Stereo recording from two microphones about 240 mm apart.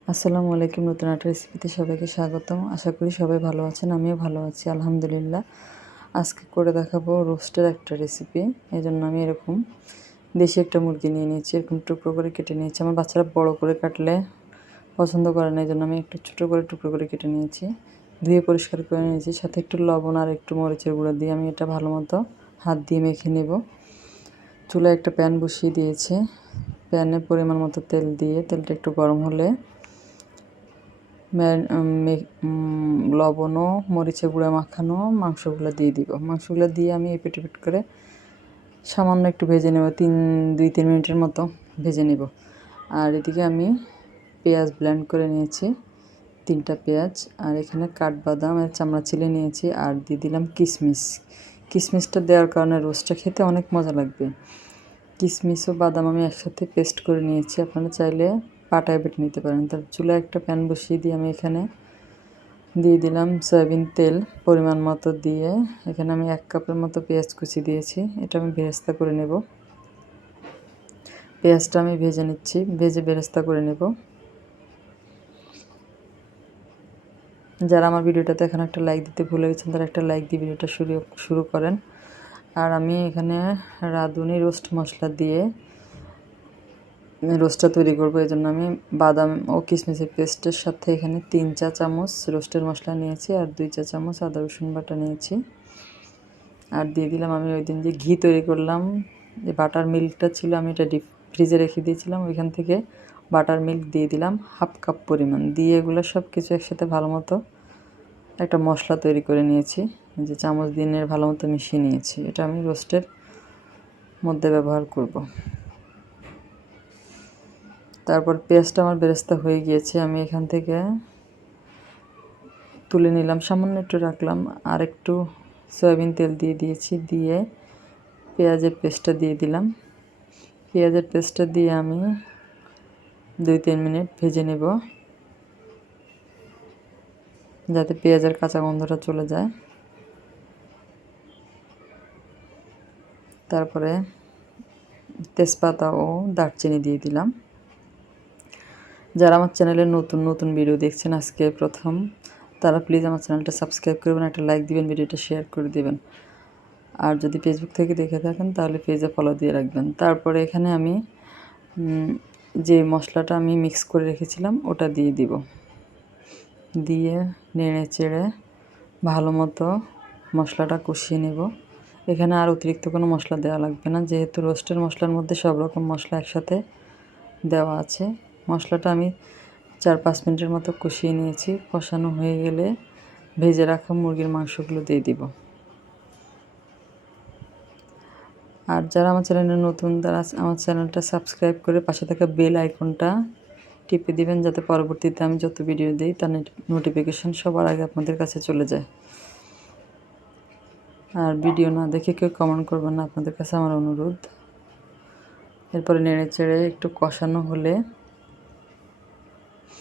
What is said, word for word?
আসসালামু আলাইকুম। নতুন একটা রেসিপিতে সবাইকে স্বাগতম। আশা করি সবাই ভালো আছেন, আমিও ভালো আছি আলহামদুলিল্লাহ। আজকে করে দেখাবো রোস্টের একটা রেসিপি। এই জন্য আমি এরকম দেশি একটা মুরগি নিয়ে নিয়েছি, এরকম টুকরো করে কেটে নিয়েছি। আমার বাচ্চারা বড় করে কাটলে পছন্দ করে না, এই জন্য আমি একটু ছোটো করে টুকরো করে কেটে নিয়েছি, ধুয়ে পরিষ্কার করে নিয়েছি। সাথে একটু লবণ আর একটু মরিচের গুঁড়ো দিয়ে আমি এটা ভালো মতো হাত দিয়ে মেখে নেব। চুলায় একটা প্যান বসিয়ে দিয়েছি, প্যানে পরিমাণ মতো তেল দিয়ে তেলটা একটু গরম হলে লবণ ও মরিচের গুঁড়া মাখানো মাংসগুলো দিয়ে দিব। মাংসগুলো দিয়ে আমি এপিট এপিট করে সামান্য একটু ভেজে নেব, তিন দুই তিন মিনিটের মতো ভেজে নেব। আর এদিকে আমি পেঁয়াজ ব্লেন্ড করে নিয়েছি, তিনটা পেঁয়াজ, আর এখানে কাঠবাদাম আর চামড়া চিলে নিয়েছি, আর দিয়ে দিলাম কিশমিশ। কিশমিশটা দেওয়ার কারণে রোস্টটা খেতে অনেক মজা লাগবে। কিশমিশ ও বাদাম আমি একসাথে পেস্ট করে নিয়েছি, আপনারা চাইলে পাটায় বেটে নিতে পারেন। তার চুলায় একটা প্যান বসিয়ে দিয়ে আমি এখানে দিয়ে দিলাম সয়াবিন তেল পরিমাণ মতো দিয়ে, এখানে আমি এক কাপের মতো পেঁয়াজ কুচি দিয়েছি। এটা আমি বেরেস্তা করে নেব। পেঁয়াজটা আমি ভেজে নিচ্ছি, ভেজে বেরেস্তা করে নেব। যারা আমার ভিডিওটাতে এখন একটা লাইক দিতে ভুলে গেছেন তারা একটা লাইক দিয়ে ভিডিওটা শুরু শুরু করেন। আর আমি এখানে রাঁধুনি রোস্ট মশলা দিয়ে রোস্টটা তৈরি করবো, এই জন্য আমি বাদাম ও কিশমিশের পেস্টের সাথে এখানে তিন চা চামচ রোস্টের মশলা নিয়েছি, আর দুই চা চামচ আদা রসুন বাটা নিয়েছি। আর দিয়ে দিলাম আমি ওই দিন যে ঘি তৈরি করলাম, যে বাটার মিল্কটা ছিল আমি এটা ডিপ ফ্রিজে রেখে দিয়েছিলাম, ওইখান থেকে বাটার মিল্ক দিয়ে দিলাম হাফ কাপ পরিমাণ। দিয়ে এগুলো সব কিছু একসাথে ভালো মতো একটা মশলা তৈরি করে নিয়েছি, যে চামচ দিনের ভালো মতো মিশিয়ে নিয়েছি। এটা আমি রোস্টের মধ্যে ব্যবহার করব। তারপর পেঁয়াজটা আমার বেরেস্তা হয়ে গিয়েছে, আমি এখান থেকে তুলে নিলাম, সামান্য একটু রাখলাম, আর একটু সয়াবিন তেল দিয়ে দিয়েছি, দিয়ে পেঁয়াজের পেস্টটা দিয়ে দিলাম। পেঁয়াজের পেস্টটা দিয়ে আমি দুই তিন মিনিট ভেজে নেব, যাতে পেঁয়াজের কাঁচা গন্ধটা চলে যায়। তারপরে তেজপাতা ও দারচিনি দিয়ে দিলাম। যারা আমার চ্যানেলে নতুন নতুন ভিডিও দেখছেন আজকে প্রথম, তারা প্লিজ আমার চ্যানেলটা সাবস্ক্রাইব করবেন, একটা লাইক দিবেন, ভিডিওটা শেয়ার করে দেবেন। আর যদি ফেসবুক থেকে দেখে থাকেন তাহলে পেজে ফলো দিয়ে রাখবেন। তারপরে এখানে আমি যে মশলাটা আমি মিক্স করে রেখেছিলাম ওটা দিয়ে দিব, দিয়ে নেড়ে চেড়ে ভালো মতো মশলাটা কষিয়ে নেব। এখানে আর অতিরিক্ত কোনো মশলা দেওয়া লাগবে না, যেহেতু রোস্টের মশলার মধ্যে সব রকম মশলা একসাথে দেওয়া আছে। মশলাটা আমি চার পাঁচ মিনিটের মতো কষিয়ে নিয়েছি। কষানো হয়ে গেলে ভেজে রাখা মুরগির মাংসগুলো দিয়ে দিব। আর যারা আমার চ্যানেলে নতুন তারা আমার চ্যানেলটা সাবস্ক্রাইব করে পাশে থাকা বেল আইকনটা টিপে দিবেন, যাতে পরবর্তীতে আমি যত ভিডিও দিই তার নোটিফিকেশান সবার আগে আপনাদের কাছে চলে যায়। আর ভিডিও না দেখে কেউ কমেন্ট করবেন না, আপনাদের কাছে আমার অনুরোধ। এরপরে নেড়ে চেড়ে একটু কষানো হলে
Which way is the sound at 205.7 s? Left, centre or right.
Centre.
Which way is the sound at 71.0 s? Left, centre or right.
Centre.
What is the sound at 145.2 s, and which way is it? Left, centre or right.
Speech, centre.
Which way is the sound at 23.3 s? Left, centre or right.
Centre.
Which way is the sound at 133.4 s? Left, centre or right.
Centre.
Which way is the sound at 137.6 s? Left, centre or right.
Centre.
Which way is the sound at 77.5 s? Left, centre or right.
Centre.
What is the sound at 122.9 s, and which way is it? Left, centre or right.
A woman's voice, centre.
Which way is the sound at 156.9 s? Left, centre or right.
Centre.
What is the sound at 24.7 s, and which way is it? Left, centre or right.
Speech, centre.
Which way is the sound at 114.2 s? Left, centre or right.
Centre.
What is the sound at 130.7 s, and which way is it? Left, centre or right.
A woman's voice, centre.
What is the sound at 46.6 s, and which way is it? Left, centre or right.
A woman's voice, centre.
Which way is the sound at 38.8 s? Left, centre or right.
Centre.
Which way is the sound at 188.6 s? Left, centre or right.
Centre.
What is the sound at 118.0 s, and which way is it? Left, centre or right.
A woman's voice, centre.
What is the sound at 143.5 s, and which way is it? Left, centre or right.
Speech, centre.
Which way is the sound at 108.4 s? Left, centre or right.
Centre.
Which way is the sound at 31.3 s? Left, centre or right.
Centre.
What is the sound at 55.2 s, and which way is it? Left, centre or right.
A woman's voice, centre.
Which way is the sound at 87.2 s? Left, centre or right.
Centre.